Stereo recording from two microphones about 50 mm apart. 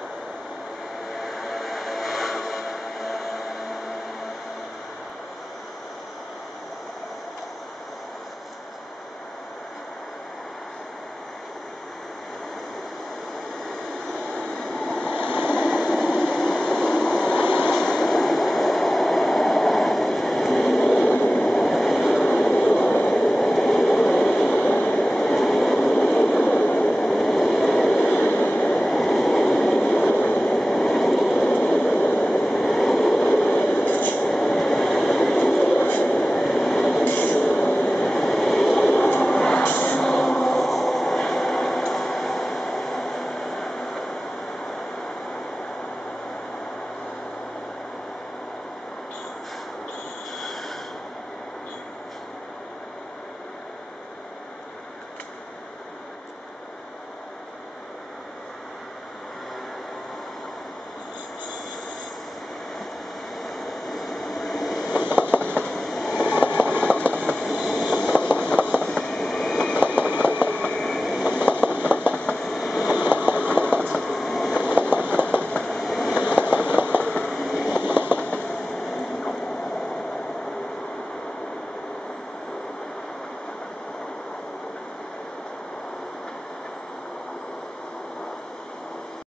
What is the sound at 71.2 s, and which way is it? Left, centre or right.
Vehicle, left.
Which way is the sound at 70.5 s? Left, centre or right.
Left.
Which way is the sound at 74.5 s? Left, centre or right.
Left.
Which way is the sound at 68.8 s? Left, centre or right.
Centre.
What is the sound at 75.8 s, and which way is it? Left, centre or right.
Vehicle, centre.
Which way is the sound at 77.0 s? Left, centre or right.
Left.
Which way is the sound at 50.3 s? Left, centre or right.
Centre.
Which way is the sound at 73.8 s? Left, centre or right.
Centre.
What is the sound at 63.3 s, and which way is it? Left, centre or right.
Train, centre.